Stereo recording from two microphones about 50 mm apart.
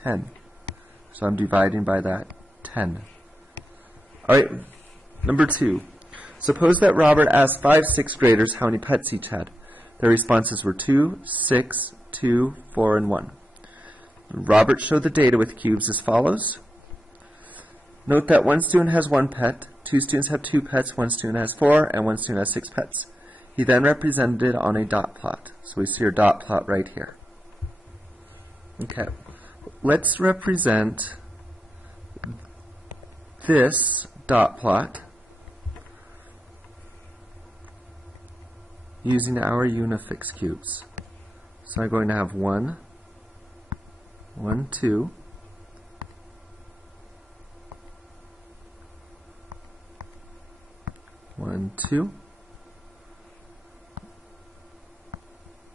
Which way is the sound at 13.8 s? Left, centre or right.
Right.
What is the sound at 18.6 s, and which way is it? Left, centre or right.
Speech, right.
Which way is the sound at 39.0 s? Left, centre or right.
Right.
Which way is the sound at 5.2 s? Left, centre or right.
Right.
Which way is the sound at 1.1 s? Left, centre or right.
Right.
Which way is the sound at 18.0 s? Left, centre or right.
Right.